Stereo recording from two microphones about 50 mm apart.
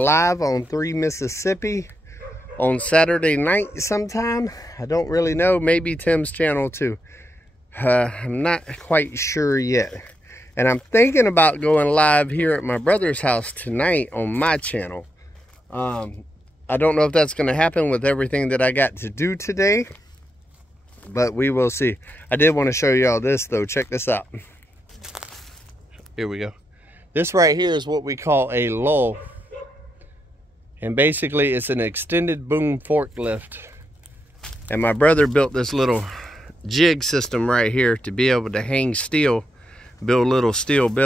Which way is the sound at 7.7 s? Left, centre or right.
Left.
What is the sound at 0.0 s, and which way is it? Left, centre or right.
Speech, left.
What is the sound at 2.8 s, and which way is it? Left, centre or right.
Speech, left.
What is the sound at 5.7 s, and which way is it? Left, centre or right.
Speech, left.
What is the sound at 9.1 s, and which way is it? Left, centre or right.
Speech, left.